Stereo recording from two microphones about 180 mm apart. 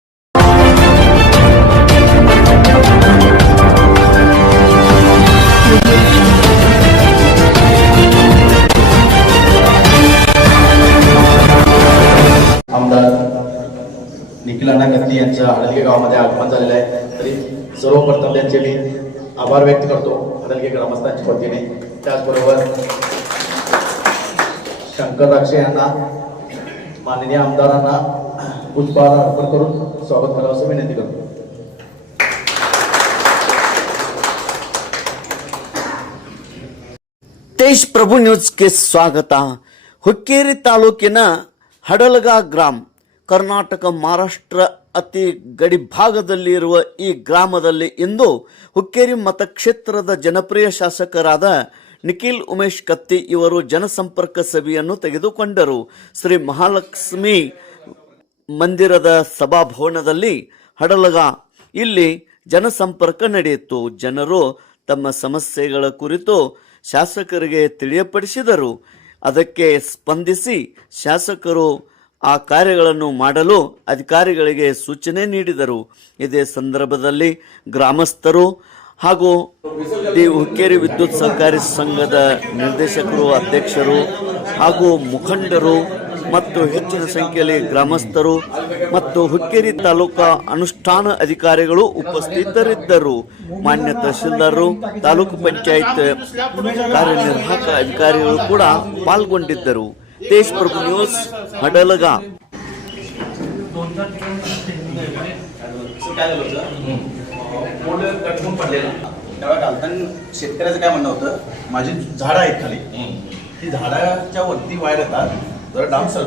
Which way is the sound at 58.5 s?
35° left (ahead or behind).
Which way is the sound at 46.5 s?
25° left (ahead or behind).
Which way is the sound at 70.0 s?
35° left (ahead or behind).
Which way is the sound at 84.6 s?
35° left (ahead or behind).